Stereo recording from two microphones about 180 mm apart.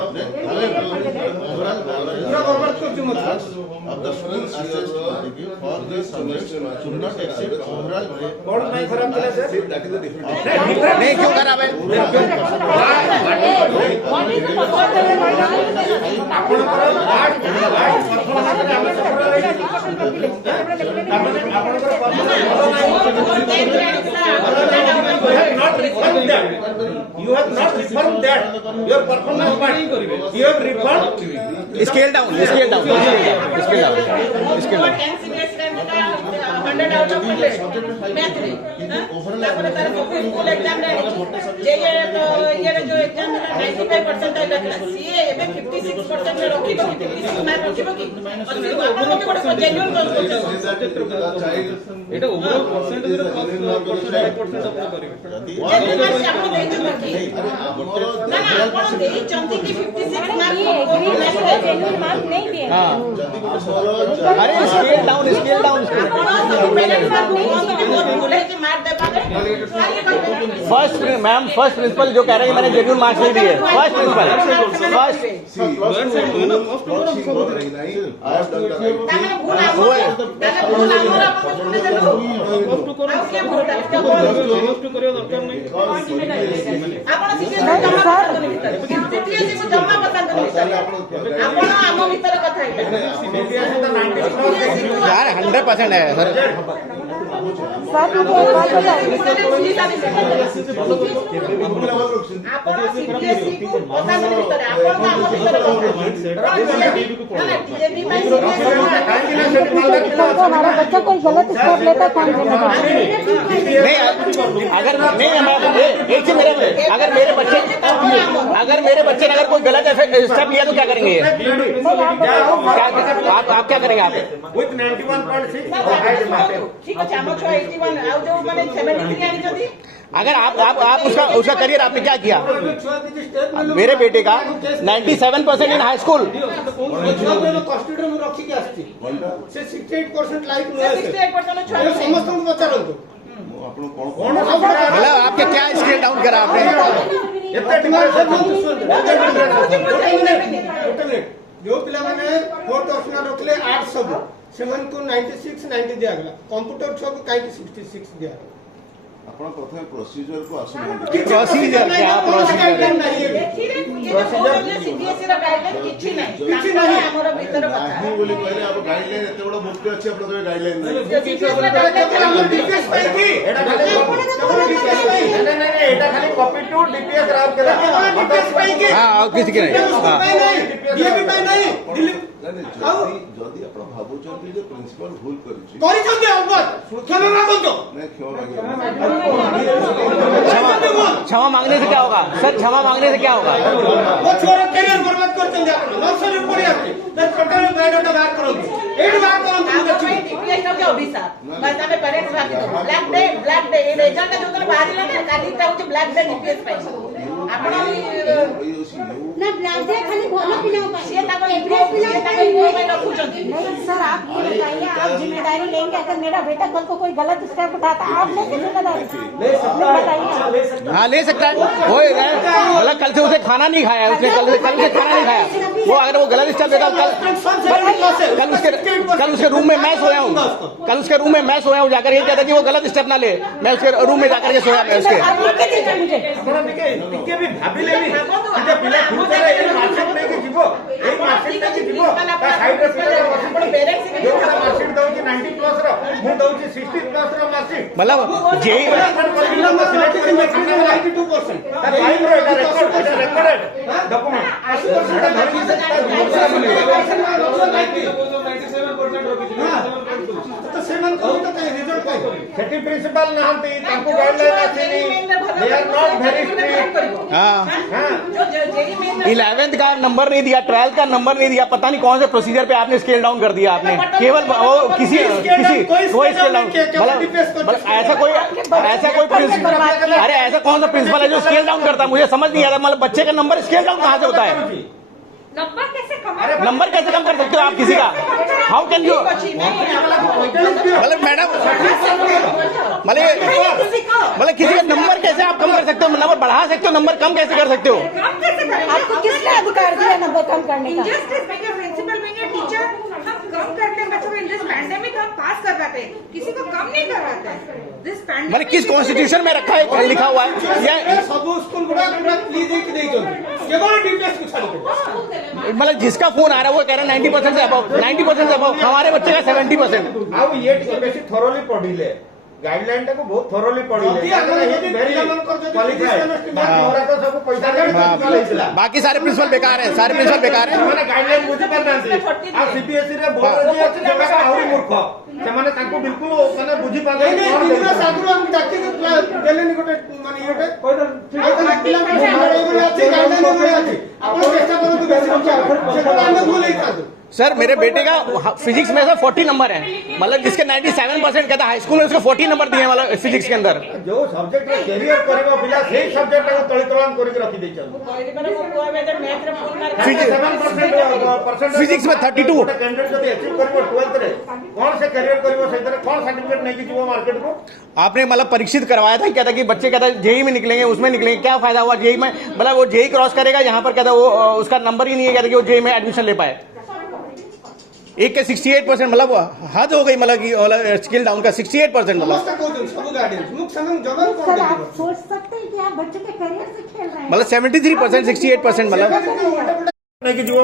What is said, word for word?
of the school assessed for these subjects should not exceed overall grade. कौन नहीं खराब चला sir? That is the difference. नहीं क्यों खराब है? आपण पर आठ आठ परफॉर्मेंस में हमें सफल रही। आपण आपण पर not reformed that. You have not reformed that. Your performance what? You have reformed. Scale down. Scale down. Scale down. Scale down. ten serious hundred out of hundred. Math में. तापर तार स्कूल एग्जाम रे जे ये ये जो exam में ninety-five percent आइला CA एबे fifty-six percent रे रखी बकी fifty-six मार्क रखी बकी और आपण के बड़ जेन्युइन कौन एटा ओवरऑल परसेंटेज रे percent percent अपन करिवे जेन्युइन आपण देइ बकी ना ना आपण देइ चंती की fifty-six मार्क जेन्युइन मार्क नहीं दिए हां अरे scale down scale down first ma'am first principle जो कह रहे हैं मैंने जेन्युइन मार्क्स नहीं दिए फर्स्ट प्रिंसिपल फर्स्ट यार हंड्रेड परसेंट है सर सर मुझे एक बात बताइए आप सीबीएसई को पता नहीं भीतर आप नाम भीतर टीएबी में हमारा बच्चा कोई गलत स्टेप लेता था नहीं अगर नहीं एक चीज मेरे अगर मेरे बच्चे अगर मेरे बच्चे ने अगर कोई गलत स्टेप लिया तो क्या करेंगे आप आप क्या करेंगे आप विथ ninety-one point six ठीक है हम तो eighty-one आउ जो माने seventy-three आनी जदी अगर आप आप आप उसका उसका करियर आपने क्या किया मेरे बेटे का ninety-seven percent इन high school sixty-eight percent like sixty-eight percent समस्त को बच्चा रहो मतलब आपके क्या स्केल डाउन करा आपने इतना डिप्रेशन जो पिला माने फोर्थ ऑप्शन रखले आठ सब सेवन को ninety-six ninety दिया गला कंप्यूटर सब काई sixty-six दिया आपण प्रथम प्रोसीजर को आसु प्रोसीजर क्या प्रोसीजर प्रोसीजर सीबीएसई रा गाइडलाइन किछि नाही किछि नाही हमर भीतर कथा हम बोली कहले अब गाइडलाइन एते बड़ मुक्त अछि आपण तो गाइडलाइन नाही सीबीएसई रा गाइडलाइन हम डीपीएस पाई की एटा खाली डीपीएस पाई नहीं नहीं एटा खाली कॉपी टू डीपीएस राव केला डीपीएस पाई की हां और किछि के नहीं हां डीएपी पाई नहीं दिल्ली जदी जदी आपण भाबु चंती जे प्रिंसिपल भूल करिछि करि चंती अलबत क्षमा मांगो नहीं क्षमा मांगो क्षमा मांगने से क्या होगा सर क्षमा मांगने से क्या होगा वो छोरा करियर बर्बाद कर चंदी आपण नर्सरी पड़ी आके तर टोटल बायोडाटा बाहर करो एड बाहर करो देखि डीपीएस का अभिशाप बस हमें पेरेंट्स भाग दो black day black day a result जो कर बाहर ना काली ता ब्लैक डे डीपीएस पाई आपण ना ब्लाउज खाली भलो पिना पाए ये तक एड्रेस पिना पाए नहीं सर आप ये बताइए आप जिम्मेदारी लेंगे अगर मेरा बेटा कल को कोई गलत स्टेप उठाता आप लेंगे जिम्मेदारी ले सकते हैं हाँ ले सकता है वो मतलब कल से उसे खाना नहीं खाया उसने कल से कल से खाना नहीं खाया वो अगर वो गलत स्टेप लेगा कल कल उसके कल उसके रूम में मैं सोया हूँ कल उसके रूम में मैं सोया हूँ जाकर ये कहता कि वो गलत स्टेप ना ले मैं उसके रूम में जाकर के सोया मैं उसके मतलब जेई प्रिंसिपल नहांती तांको guideline आछेनी they are not very strict हां इलेवेंथ का नंबर नहीं दिया ट्वेल्थ का नंबर नहीं दिया पता नहीं कौन से प्रोसीजर पे आपने स्केल डाउन कर दिया आपने केवल वो किसी किसी कोई स्केल डाउन मतलब ऐसा कोई ऐसा कोई प्रिंसिपल अरे ऐसा कौन सा प्रिंसिपल है जो स्केल डाउन करता है मुझे समझ नहीं आ रहा मतलब बच्चे का नंबर स्केल डाउन कहाँ से होता है नंबर कैसे कम नंबर कैसे कम कर सकते हो आप किसी का हाउ कैन यू मतलब मैडम मतलब मतलब किसी का नंबर कैसे आप कम कर सकते हो नंबर बढ़ा सकते हो नंबर कम कैसे कर सकते हो आपको किसने अधिकार दिया नंबर कम करने का प्रिंसिपल में टीचर हम कम करते हैं बच्चों को इन दिस पैंडेमिक हम पास कर रहे थे किसी को कम नहीं कर रहे थे दिस पैंडेमिक मतलब किस कॉन्स्टिट्यूशन में रखा है लिखा हुआ है या सब स्कूल गुड़ा गुड़ा प्लीज एक नहीं चल केवल डीपीएस को छाड़ मतलब जिसका फोन आ रहा है वो कह रहा है नाइंटी परसेंट से अबव नाइंटी परसेंट से अबव हमारे बच्चे का सेवेंटी परसेंट अब ये बेसी थोरोली पढ़ी ले गाइडलाइन टाको बहुत थोरोली पढ़ी ले बाकी सारे प्रिंसिपल बेकार है सारे प्रिंसिपल बेकार है माने गाइडलाइन बुझी पारनांती आ सीबीएसई रे बोर्ड रे अछि जगह आउरी मूर्ख से माने ताको बिल्कुल माने बुझी पाले नहीं तीन मास आगुरो हम डाकी देलेनी गोटे माने एटे कोइ ठीक है पिला मोबाइल रे अछि गाइडलाइन रे अछि आपण चेष्टा करंतु बेसी बच्चा सेटा हम भूल ही था सर मेरे बेटे का फिजिक्स में सर फोर्टी नंबर है मतलब जिसके नाइंटी सेवन परसेंट कहता हाई स्कूल में उसको फोर्टी नंबर दिए मतलब फिजिक्स के अंदर जो सब्जेक्ट रे कैरियर करबो पिला सेही सब्जेक्ट को तळी तळान करके रखी दै छन फिजिक्स में थर्टी टू कैंडिडेट जदी अचीव करबो ट्वेल्थ रे कौन से कैरियर करबो सेतरे कौन सर्टिफिकेट नहीं कि जीवो मार्केट को आपने मतलब परीक्षित करवाया था कहता कि बच्चे कहता जेई में निकलेंगे उसमें निकलेंगे क्या फायदा हुआ जेई में मतलब वो जेई क्रॉस करेगा यहाँ पर कहता वो उसका नंबर ही नहीं है कहता कि वो जेई में एडमिशन ले पाए एक के सिक्सटी एट परसेंट मतलब हद हो गई मतलब कि स्किल डाउन का सिक्सटी एट परसेंट मतलब आप सोच सकते हैं कि आप बच्चे के करियर से खेल रहे हैं मतलब seventy three percent sixty eight percent मतलब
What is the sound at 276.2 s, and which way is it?
A man's voice, 45° right (ahead or behind).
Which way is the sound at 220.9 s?
70° right (ahead or behind).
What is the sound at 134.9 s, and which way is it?
Speech, 30° right (ahead or behind).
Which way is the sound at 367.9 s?
55° right (ahead or behind).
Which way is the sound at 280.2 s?
55° right (ahead or behind).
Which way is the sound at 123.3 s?
55° right (ahead or behind).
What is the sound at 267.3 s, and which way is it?
Speech, 70° right (ahead or behind).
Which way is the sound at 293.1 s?
60° right (ahead or behind).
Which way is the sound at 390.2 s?
60° right (ahead or behind).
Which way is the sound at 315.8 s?
65° right (ahead or behind).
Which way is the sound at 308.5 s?
60° right (ahead or behind).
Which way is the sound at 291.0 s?
55° right (ahead or behind).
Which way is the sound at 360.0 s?
60° right (ahead or behind).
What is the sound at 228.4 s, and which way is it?
Speech, 60° right (ahead or behind).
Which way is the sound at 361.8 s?
60° right (ahead or behind).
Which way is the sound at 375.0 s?
50° right (ahead or behind).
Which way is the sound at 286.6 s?
45° right (ahead or behind).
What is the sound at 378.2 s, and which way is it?
A man's voice, 55° right (ahead or behind).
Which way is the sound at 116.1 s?
50° right (ahead or behind).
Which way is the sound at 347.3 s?
60° right (ahead or behind).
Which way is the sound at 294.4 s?
55° right (ahead or behind).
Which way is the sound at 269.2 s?
65° right (ahead or behind).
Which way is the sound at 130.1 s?
55° right (ahead or behind).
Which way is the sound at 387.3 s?
60° right (ahead or behind).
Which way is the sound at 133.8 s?
50° right (ahead or behind).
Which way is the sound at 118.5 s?
65° right (ahead or behind).